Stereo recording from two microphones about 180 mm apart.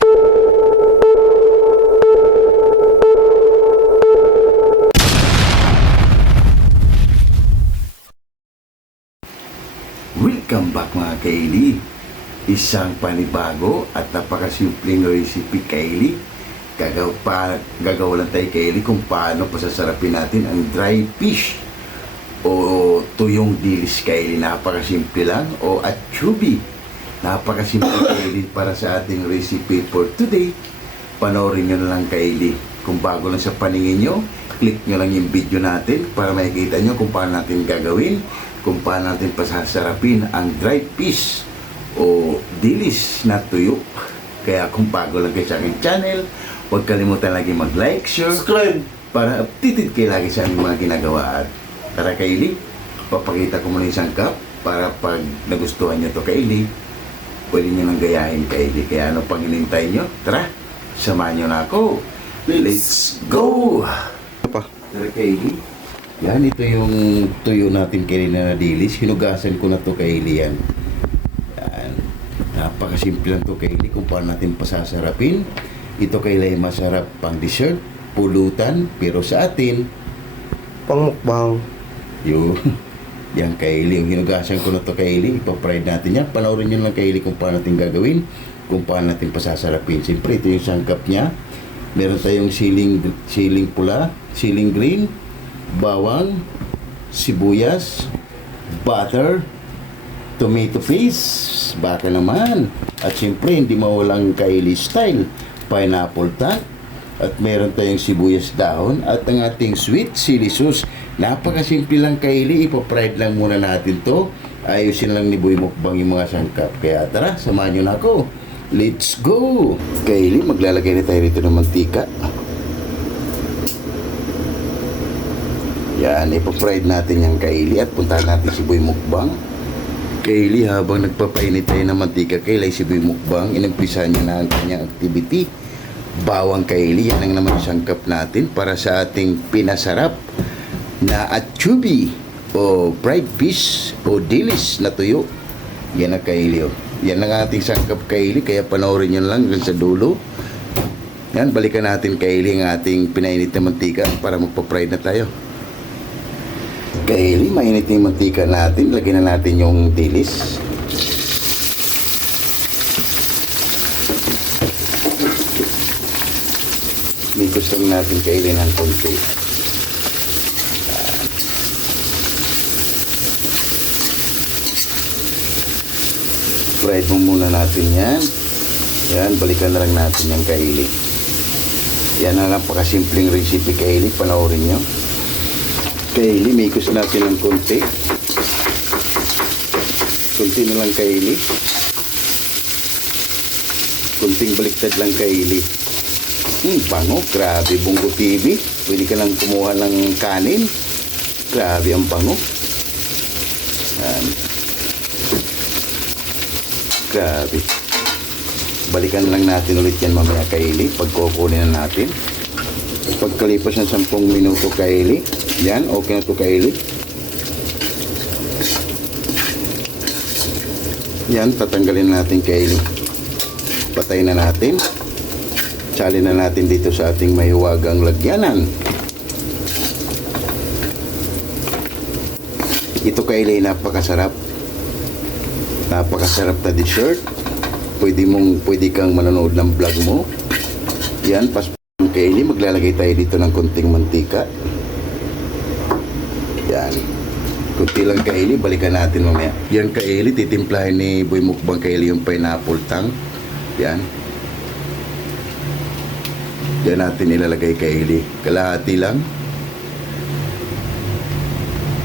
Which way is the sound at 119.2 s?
60° left (ahead or behind).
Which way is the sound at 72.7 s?
60° left (ahead or behind).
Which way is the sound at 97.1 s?
50° left (ahead or behind).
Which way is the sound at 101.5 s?
40° left (ahead or behind).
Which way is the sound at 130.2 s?
Centre (ahead or behind).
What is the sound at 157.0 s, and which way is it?
Speech, 5° left (ahead or behind).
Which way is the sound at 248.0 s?
Centre (ahead or behind).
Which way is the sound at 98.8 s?
40° left (ahead or behind).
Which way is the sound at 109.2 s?
55° left (ahead or behind).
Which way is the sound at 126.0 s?
5° right (ahead or behind).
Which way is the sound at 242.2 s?
5° right (ahead or behind).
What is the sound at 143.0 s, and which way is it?
Speech, centre (ahead or behind).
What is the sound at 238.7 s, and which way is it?
Speech, centre (ahead or behind).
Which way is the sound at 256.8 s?
Centre (ahead or behind).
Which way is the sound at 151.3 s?
Centre (ahead or behind).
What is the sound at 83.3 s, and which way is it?
Speech, 55° left (ahead or behind).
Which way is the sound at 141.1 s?
Centre (ahead or behind).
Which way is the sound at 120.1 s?
Centre (ahead or behind).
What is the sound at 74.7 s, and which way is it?
Speech, 60° left (ahead or behind).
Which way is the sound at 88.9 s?
55° left (ahead or behind).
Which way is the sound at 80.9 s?
10° left (ahead or behind).